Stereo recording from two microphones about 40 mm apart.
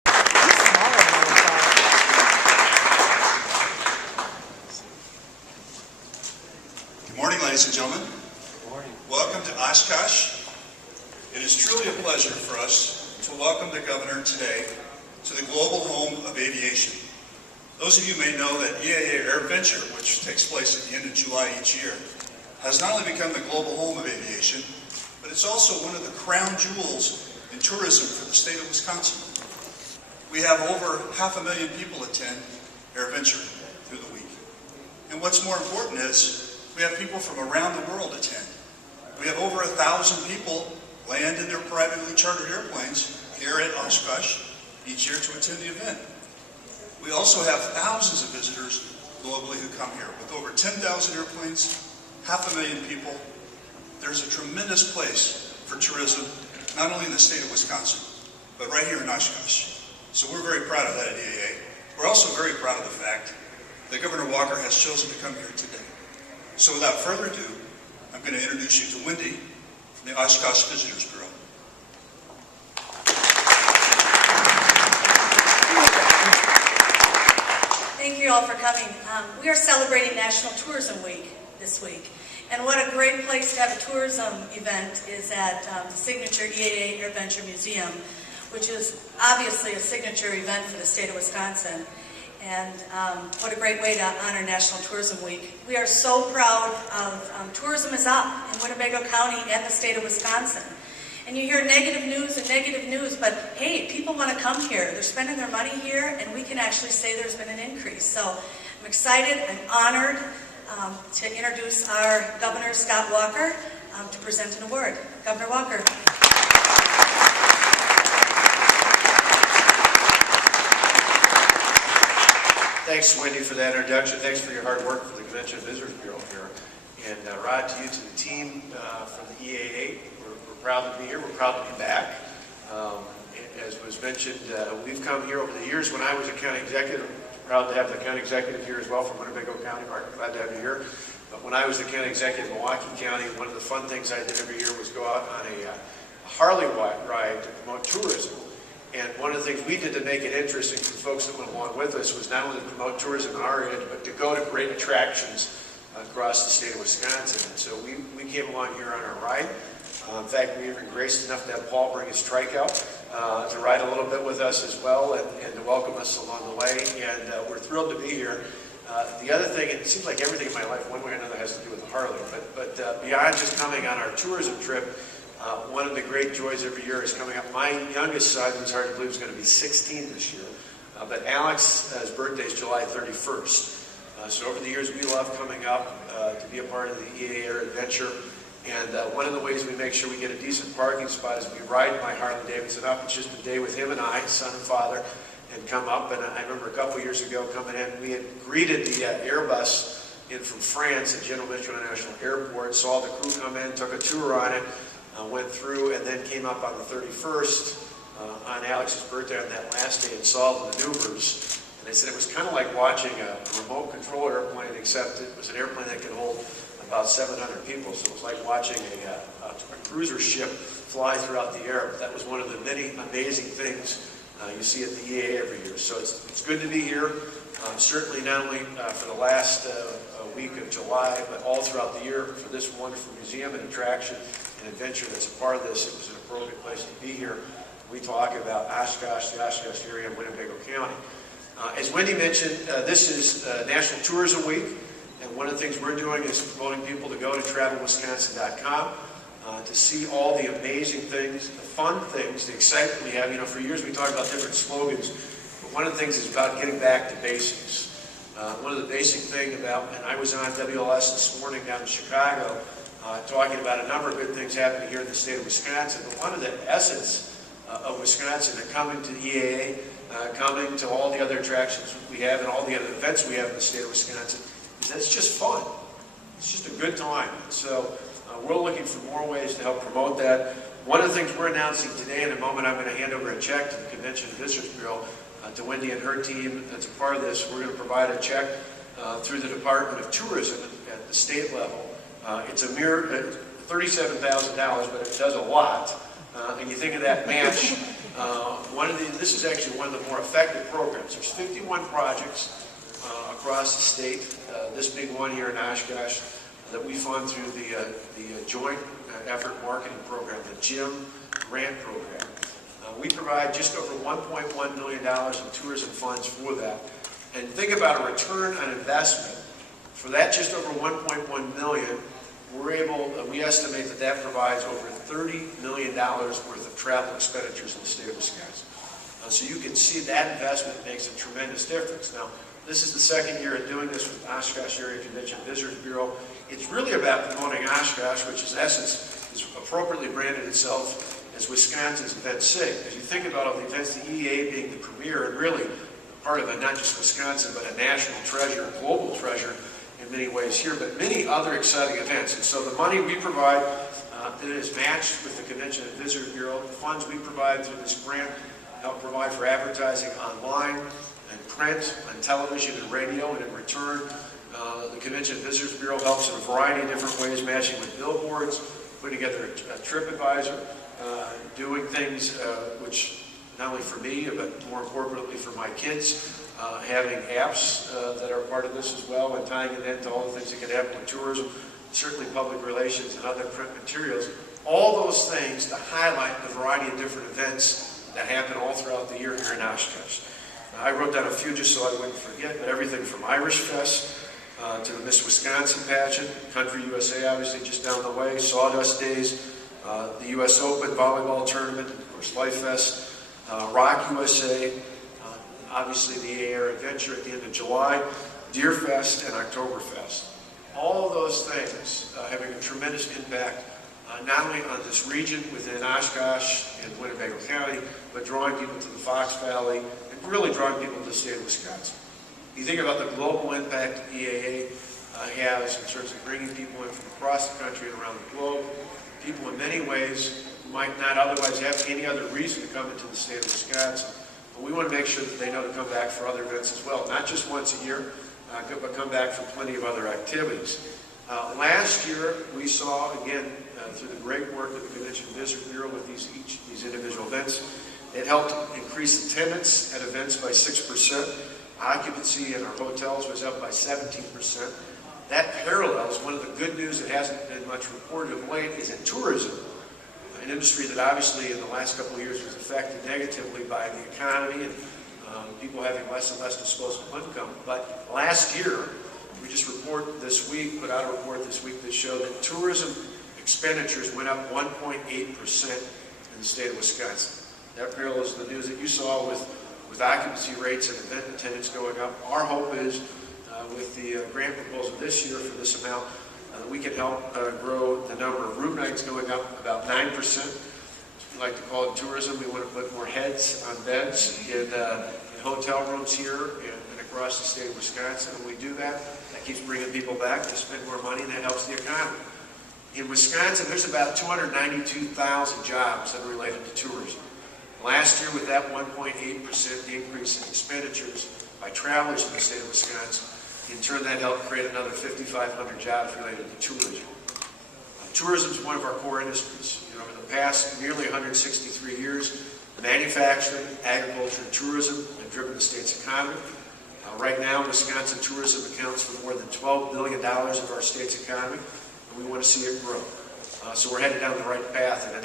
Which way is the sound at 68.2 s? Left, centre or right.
Left.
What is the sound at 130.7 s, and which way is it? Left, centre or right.
A man's voice, left.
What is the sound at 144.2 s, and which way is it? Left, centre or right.
Speech, right.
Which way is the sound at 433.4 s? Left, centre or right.
Right.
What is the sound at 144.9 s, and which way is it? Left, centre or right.
A man's voice, left.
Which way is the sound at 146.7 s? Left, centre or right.
Centre.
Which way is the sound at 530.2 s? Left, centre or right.
Left.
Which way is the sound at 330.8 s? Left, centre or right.
Left.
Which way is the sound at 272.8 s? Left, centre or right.
Left.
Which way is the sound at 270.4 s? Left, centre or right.
Left.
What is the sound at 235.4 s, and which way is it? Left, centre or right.
A man's voice, left.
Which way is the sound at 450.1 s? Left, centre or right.
Left.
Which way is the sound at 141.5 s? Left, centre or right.
Left.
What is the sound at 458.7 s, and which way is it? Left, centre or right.
A man's voice, left.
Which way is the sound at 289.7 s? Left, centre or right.
Centre.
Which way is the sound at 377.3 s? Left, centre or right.
Left.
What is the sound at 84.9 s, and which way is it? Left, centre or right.
A man's voice, left.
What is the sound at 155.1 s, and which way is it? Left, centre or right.
A man's voice, left.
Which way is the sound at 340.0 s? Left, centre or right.
Left.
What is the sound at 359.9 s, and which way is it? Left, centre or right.
A man's voice, left.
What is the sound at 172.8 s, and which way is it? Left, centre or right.
A man's voice, left.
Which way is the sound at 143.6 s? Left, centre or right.
Left.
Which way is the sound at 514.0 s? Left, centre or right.
Left.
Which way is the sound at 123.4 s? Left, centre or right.
Left.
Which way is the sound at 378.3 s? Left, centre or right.
Centre.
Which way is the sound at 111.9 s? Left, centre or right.
Left.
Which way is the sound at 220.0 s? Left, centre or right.
Left.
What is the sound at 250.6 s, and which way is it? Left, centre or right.
A man's voice, left.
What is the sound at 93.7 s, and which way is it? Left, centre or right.
A man's voice, right.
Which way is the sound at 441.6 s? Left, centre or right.
Left.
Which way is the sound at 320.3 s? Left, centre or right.
Left.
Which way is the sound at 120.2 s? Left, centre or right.
Right.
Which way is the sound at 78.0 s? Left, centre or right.
Left.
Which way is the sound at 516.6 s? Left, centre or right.
Left.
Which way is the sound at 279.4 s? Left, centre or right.
Left.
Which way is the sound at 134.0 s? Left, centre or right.
Left.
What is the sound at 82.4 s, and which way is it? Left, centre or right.
A woman's voice, left.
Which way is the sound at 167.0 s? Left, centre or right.
Left.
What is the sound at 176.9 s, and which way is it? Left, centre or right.
A man's voice, left.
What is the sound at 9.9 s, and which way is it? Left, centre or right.
A man's voice, left.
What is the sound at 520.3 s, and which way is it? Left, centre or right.
A man's voice, left.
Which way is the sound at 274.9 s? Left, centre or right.
Left.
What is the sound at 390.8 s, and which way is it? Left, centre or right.
A man's voice, left.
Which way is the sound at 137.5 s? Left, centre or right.
Left.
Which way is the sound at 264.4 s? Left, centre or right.
Left.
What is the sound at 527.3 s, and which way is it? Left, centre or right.
A man's voice, left.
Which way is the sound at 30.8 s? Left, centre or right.
Left.